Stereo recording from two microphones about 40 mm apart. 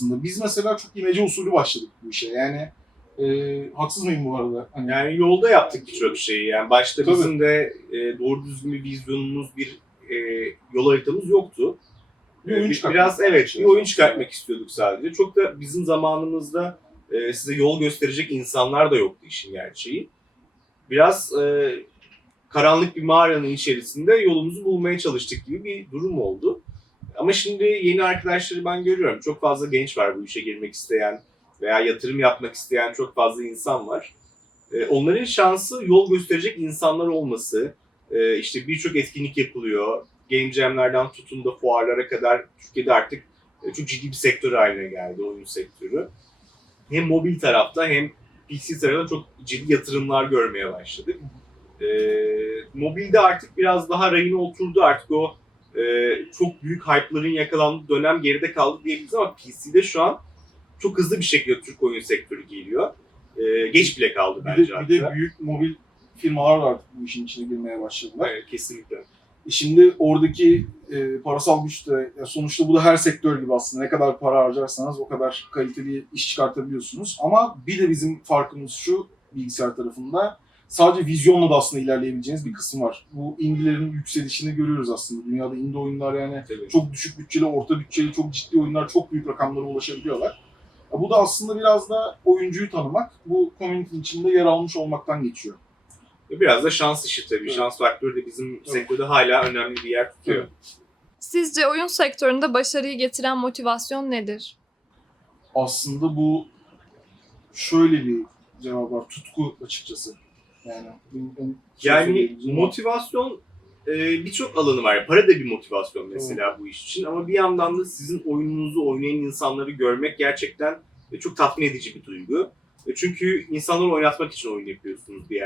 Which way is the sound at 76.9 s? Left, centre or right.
Right.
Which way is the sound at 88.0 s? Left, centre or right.
Right.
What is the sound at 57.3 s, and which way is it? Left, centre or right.
Speech, centre.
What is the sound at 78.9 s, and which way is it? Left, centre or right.
Speech, centre.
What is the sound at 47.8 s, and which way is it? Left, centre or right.
Speech, centre.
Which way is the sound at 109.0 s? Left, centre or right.
Right.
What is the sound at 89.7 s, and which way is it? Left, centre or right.
Speech, right.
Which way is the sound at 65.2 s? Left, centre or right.
Centre.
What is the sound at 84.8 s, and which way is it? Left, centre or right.
Speech, right.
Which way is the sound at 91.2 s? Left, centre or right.
Right.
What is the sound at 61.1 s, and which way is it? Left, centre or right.
Speech, centre.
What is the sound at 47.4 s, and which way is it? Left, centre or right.
Speech, centre.